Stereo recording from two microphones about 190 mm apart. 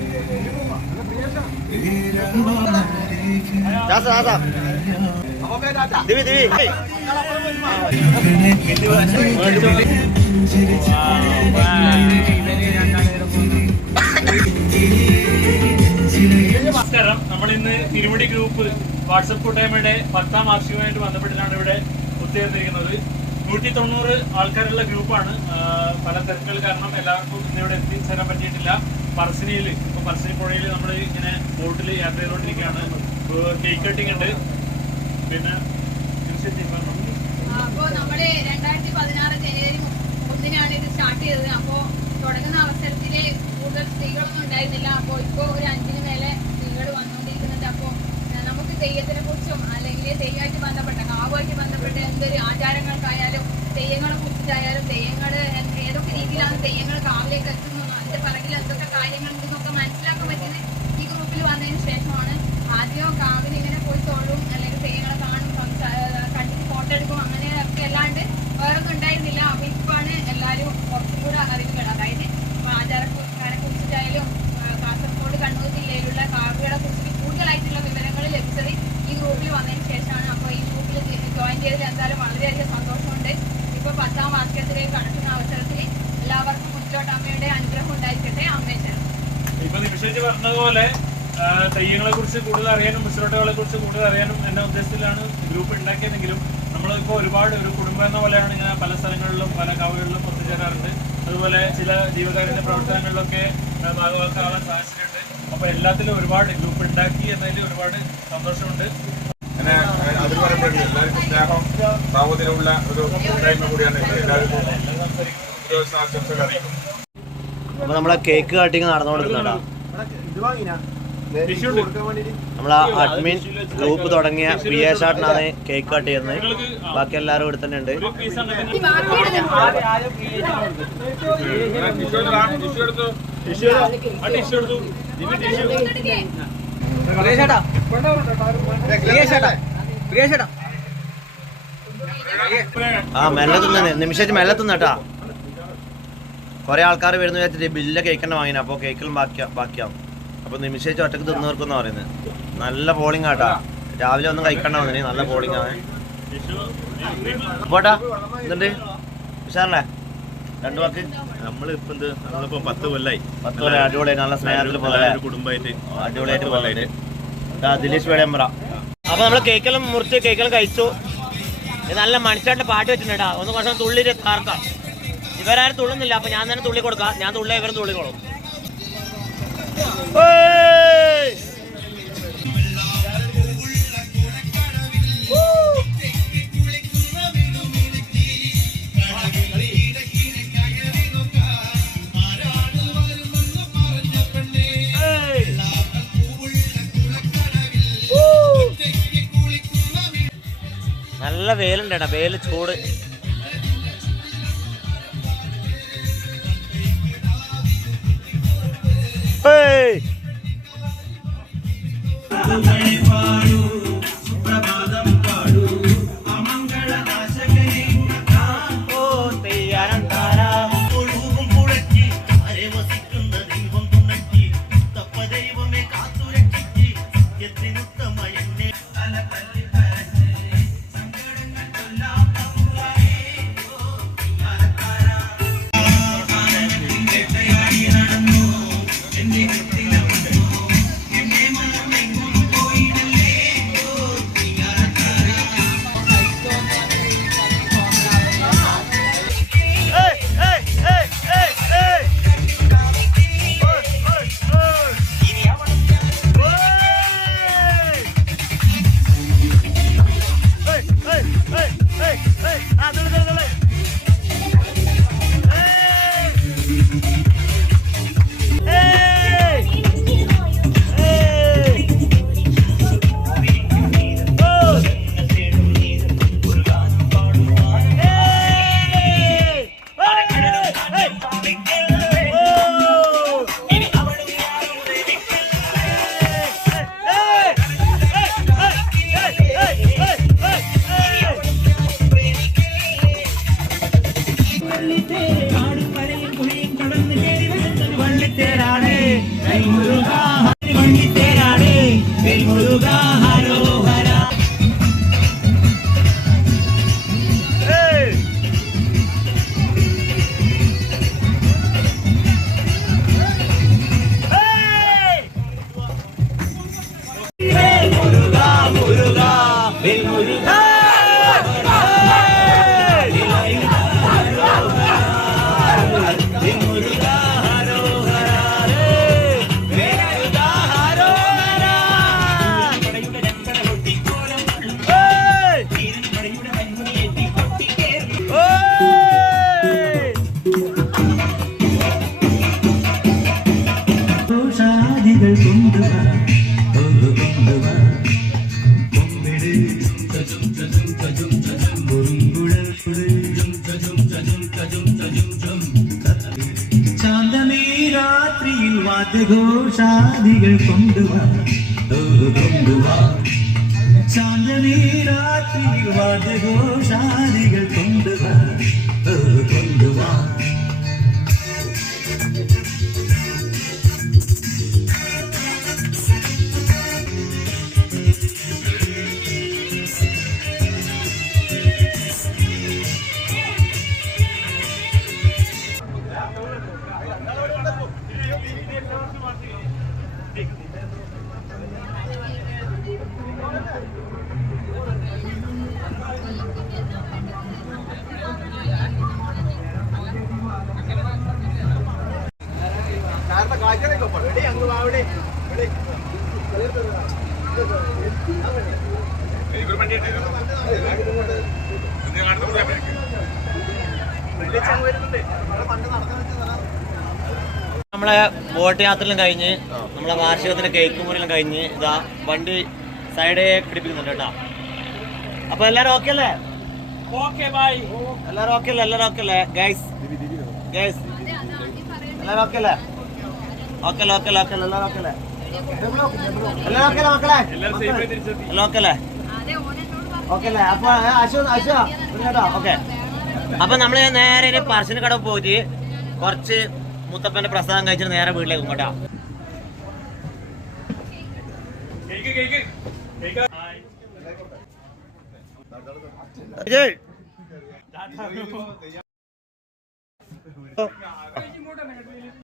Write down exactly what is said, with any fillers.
दिवी दिवी നമസ്കാരം. നമ്മളിന്ന് തിരുമുടി group WhatsApp കൂട്ടായ്മയുടെ പത്താം വാർഷികമായിട്ട് ബന്ധപ്പെട്ടിട്ടാണ് ഇവിടെ ഒത്തുചേർന്നിരിക്കുന്നത്. നൂറ്റി തൊണ്ണൂറ് ആൾക്കാരുള്ള ഗ്രൂപ്പാണ്. പല തിരക്കുകൾ കാരണം എല്ലാവർക്കും ഇന്നിവിടെ എത്തിച്ചേരാൻ പറ്റിയിട്ടില്ല. പറശ്ശിനിയിൽ ഇപ്പോൾ പറശ്ശിനി പുഴയിൽ നമ്മൾ ഇങ്ങനെ ബോട്ടിൽ യാത്ര ചെയ്തുകൊണ്ടിരിക്കുകയാണ്. കേക്ക് കട്ടിങ് ഉണ്ട്. പിന്നെ അപ്പോൾ നമ്മള് രണ്ടായിരത്തി പതിനാറ് ജനുവരി ഒന്നിനാണ് ഇത് സ്റ്റാർട്ട് ചെയ്തത്. അപ്പോൾ തുടങ്ങുന്ന അവസരത്തില് കൂടുതൽ സ്ത്രീകളൊന്നും ഉണ്ടായിരുന്നില്ല. അപ്പോൾ ഇപ്പോൾ ഒരു അഞ്ചിന് മേലെ സ്ത്രീകൾ വന്നുകൊണ്ടിരിക്കുന്നുണ്ട്. അപ്പോൾ നമുക്ക് തെയ്യത്തിനെ കുറിച്ചും അല്ലെങ്കിൽ തെയ്യമായിട്ട് ബന്ധപ്പെട്ട കാവുമായിട്ട് ബന്ധപ്പെട്ട എന്തൊരു ആചാരങ്ങൾക്കായാലും തെയ്യങ്ങളെ കുറിച്ചിട്ടായാലും തെയ്യങ്ങൾ ഏതൊക്കെ രീതിയിലാണ് തെയ്യങ്ങൾ കാവിലേക്ക് എത്തുന്നത്, അതിന്റെ പിറകിൽ എന്തൊക്കെ കാര്യങ്ങളുണ്ടെന്നൊക്കെ മനസ്സിലാക്കാൻ പറ്റുന്നത് ഈ ഗ്രൂപ്പിൽ വന്നതിന് ശേഷമാണ്. ആദ്യം കാവിൽ ഇങ്ങനെ പോയി തൊഴും അല്ലെങ്കിൽ തെയ്യങ്ങളെ കാണും, കണ്ടിട്ട് ഫോട്ടോ എടുക്കും, അങ്ങനെയൊക്കെ അല്ലാണ്ട് വേറൊന്നും ഉണ്ടായിരുന്നില്ല. അപ്പൊ ഇപ്പാണ് എല്ലാവരും കുറച്ചും കൂടെ അറിവുകൾ, അതായത് ആചാരക്കാരെ കുറിച്ചിട്ടായാലും കാസർഗോഡ് കണ്ണൂർ ജില്ലയിലുള്ള കാവുകളെ കുറിച്ചിട്ട് കൂടുതലായിട്ടുള്ള വിവരങ്ങൾ ലഭിച്ചത് ഈ ഗ്രൂപ്പിൽ വന്നതിന് ശേഷമാണ്. അപ്പോൾ ഈ ഗ്രൂപ്പിൽ ജോയിൻ ചെയ്തതിൽ എന്തായാലും വളരെയധികം സന്തോഷമുണ്ട്. ഇപ്പോൾ പത്താം വാർഷികത്തിലേക്ക് കടക്കുന്ന അവസരത്തിൽ എല്ലാവർക്കും മുറ്റോട്ടമ്മയുടെ അനുഗ്രഹം ഉണ്ടായിരിക്കട്ടെ. അമ്മേശ്വരം ഇപ്പൊ നിമിഷേജ് പറഞ്ഞതുപോലെ തെയ്യങ്ങളെ കുറിച്ച് കൂടുതൽ അറിയാനും മുസ്ലിങ്ങളെ കുറിച്ച് കൂടുതൽ അറിയാനും എന്ന ഉദ്ദേശത്തിലാണ് ഗ്രൂപ്പ് ഉണ്ടാക്കിയതെങ്കിലും നമ്മളിപ്പോൾ ഒരുപാട് ഒരു കുടുംബം എന്ന പോലെയാണ് ഇങ്ങനെ പല സ്ഥലങ്ങളിലും പല കാവുകളിലും ഒത്തുചേരാറുണ്ട്. അതുപോലെ ചില ജീവകാരുണ്യ പ്രവർത്തനങ്ങളിലൊക്കെ ഭാഗമാക്കാനുള്ള സാധിച്ചിട്ടുണ്ട്. അപ്പോൾ എല്ലാത്തിലും ഒരുപാട് ഗ്രൂപ്പ് ഉണ്ടാക്കി എന്നതിൽ ഒരുപാട് സന്തോഷമുണ്ട്. അങ്ങനെ അതിൽ പറയുമ്പോഴേ എല്ലാവർക്കും സ്നേഹം സാഹോദര്യമുള്ള ഒരു കൂട്ടായ്മ കൂടിയാണ്. എല്ലാവർക്കും ആശംസകൾ അറിയിക്കും. അപ്പോൾ നമ്മളെ കേക്ക് കട്ടിങ് നടന്നുകൊണ്ടിരുന്നതാ. നമ്മളെ അഡ്മിൻ ഗ്രൂപ്പ് തുടങ്ങിയ പ്രിയ ഷാട്ടിനാണ് കേക്ക് കട്ട് ചെയ്യുന്നത്. ബാക്കി എല്ലാവരും ഇവിടെ തന്നെ ഉണ്ട്. ആ മെല്ലെ തിന്നെ നിമിഷം മെല്ലെ തിന്നട്ടാ. കുറെ ആൾക്കാർ വരുന്ന വിചാരിച്ചിട്ട് ബില്ല കേക്ക് തന്നെ വാങ്ങിന. അപ്പോൾ കേക്കിലും ബാക്കി ബാക്കിയാവും. അപ്പൊ നിമിഷേച്ച് ഒറ്റക്ക് തിന്നേർക്കെന്ന് പറയുന്നത്. നല്ല പോളിംഗ് ആട്ടാ. രാവിലെ ഒന്നും കഴിക്കണ്ട വന്നിന്. നല്ല പോളിംഗ് ആണ്. പോട്ടാ എന്തുണ്ട് ഉഷാറല്ലേ രണ്ടു വാക്ക്? നമ്മളിപ്പോ എന്ത് നമ്മളിപ്പോ പത്ത് കൊല്ലായി പത്ത് കൊല്ലം അടിപൊളിയായിട്ട് നല്ല സ്നേഹത്തിൽ കുടുംബമായിട്ട് അടിപൊളിയായിട്ട് പോലായിട്ട് ദിലീഷ് വേടേമ്പ്ര. അപ്പൊ നമ്മള് കേക്കെല്ലാം മുറിച്ച് കേക്കെല്ലാം കഴിച്ചു. നല്ല മണിച്ചാട്ടിന്റെ പാട്ട് വെച്ചിട്ടുണ്ടാ. ഒന്ന് കുറച്ച് തുള്ളി കാർക്കാം. ഇവരാരും തുള്ളുന്നില്ല. അപ്പൊ ഞാൻ തന്നെ തുള്ളി കൊടുക്കാം. ഞാൻ തുള്ളി ഇവരും തുള്ളിക്കോളും. നല്ല വെയിലുണ്ടേടാ. വെയില് ചൂട്. ഘോഷാദികൾ കൊണ്ടുവാ കൊണ്ടുവാ ചാന്ദനീ രാത്രിയിൽ വാദ്യഘോഷാദികൾ കൊണ്ടുവാ കൊണ്ടുവാ നമ്മളെ ബോട്ട് യാത്രയിലും കഴിഞ്ഞ് നമ്മളെ വാർഷികത്തിന്റെ കേക്ക് മുറിയിലും കഴിഞ്ഞ് ഇതാ വണ്ടി സൈഡ് പിടിപ്പിക്കുന്നുണ്ട് കേട്ടോ. അപ്പൊ എല്ലാരും ഓക്കെ അല്ലേ? എല്ലാരും ഓക്കെ അല്ലേ? എല്ലാരും ഓക്കെ അല്ലേ ഗൈസ്? ഗൈസ് എല്ലാരും ഓക്കെ അല്ലേ? ഓക്കെ അല്ലേ? ഓക്കെ അല്ലേ? ഓക്കെ എല്ലാരും ഓക്കെ അല്ലേ? എല്ലാരും ഓക്കെ അല്ലേ മക്കളെ? എല്ലാം ഓക്കെ അല്ലേ? ഓക്കെ അല്ലേ? അപ്പൊ അശു അശു കേട്ടോ. ഓക്കെ അപ്പൊ നമ്മള് നേരെ പറശ്ശിനി കട പോയിട്ട് കുറച്ച് മുത്തപ്പന്റെ പ്രസാദം കഴിച്ചിട്ട് നേരെ വീട്ടിലേക്ക് ഇങ്ങോട്ടാ.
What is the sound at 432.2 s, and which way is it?
Speech, 10° right (ahead or behind).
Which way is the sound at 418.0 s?
Centre (ahead or behind).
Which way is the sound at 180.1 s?
5° right (ahead or behind).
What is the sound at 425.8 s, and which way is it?
Speech, 10° right (ahead or behind).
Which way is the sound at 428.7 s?
5° right (ahead or behind).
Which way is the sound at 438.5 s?
10° right (ahead or behind).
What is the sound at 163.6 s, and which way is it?
Speech, centre (ahead or behind).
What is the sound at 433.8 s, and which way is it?
Speech, 10° right (ahead or behind).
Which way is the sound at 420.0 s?
60° left (ahead or behind).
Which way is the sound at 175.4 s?
5° right (ahead or behind).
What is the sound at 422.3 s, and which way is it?
Speech, 5° right (ahead or behind).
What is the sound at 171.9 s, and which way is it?
Speech, centre (ahead or behind).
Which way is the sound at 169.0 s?
Centre (ahead or behind).